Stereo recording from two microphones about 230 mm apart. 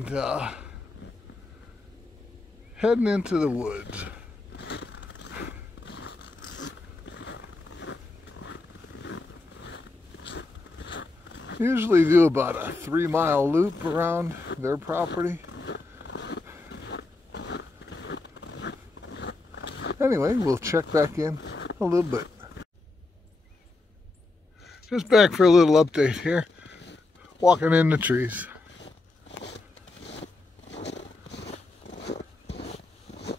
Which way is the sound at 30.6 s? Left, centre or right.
Left.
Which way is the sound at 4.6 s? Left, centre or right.
Left.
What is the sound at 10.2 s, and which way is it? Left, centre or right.
Biting, left.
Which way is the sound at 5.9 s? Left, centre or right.
Left.